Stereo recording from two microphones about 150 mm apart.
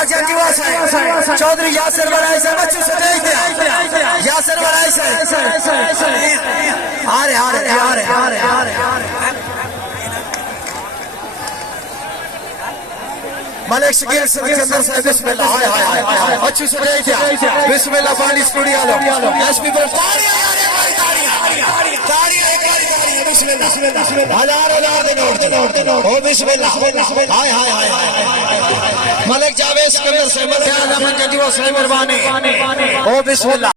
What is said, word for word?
चौधरी यासिर बनाए से बच्चों से देख दिया यासिर बनाए से आ रहे आ रहे आ रहे आ रहे आ रहे मलिक शकील सिकंदर साहब बिस्मिल्लाह हाय हाय हाय बच्चों से देख दिया बिस्मिल्लाह पानी स्टूडियो लो एसपी पर तालियां यार एक बार तालियां तालियां एक बार तालियां बिस्मिल्लाह हजार हजार दे नोट दे नोट दे नोट ओ बिस्मिल्लाह हाय हाय हाय मलिक जावेद सिकंदर साहब क्या जमान जदी वो मेहरबानी ओ बिस्मिल्लाह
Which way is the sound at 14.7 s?
25° right (ahead or behind).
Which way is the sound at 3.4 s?
20° right (ahead or behind).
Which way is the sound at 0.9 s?
15° right (ahead or behind).